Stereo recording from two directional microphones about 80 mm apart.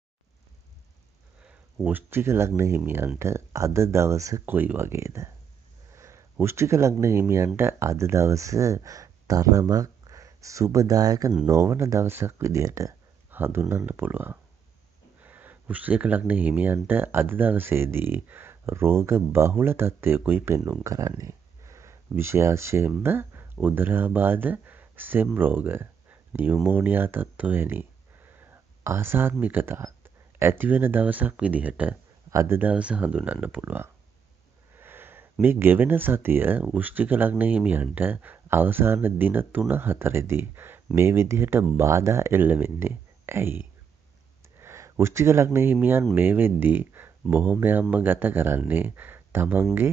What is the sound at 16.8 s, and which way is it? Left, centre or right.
Speech, right.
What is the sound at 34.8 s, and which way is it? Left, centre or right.
Speech, right.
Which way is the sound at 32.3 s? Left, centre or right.
Right.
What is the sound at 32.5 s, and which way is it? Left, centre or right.
Speech, centre.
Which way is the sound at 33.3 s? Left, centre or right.
Centre.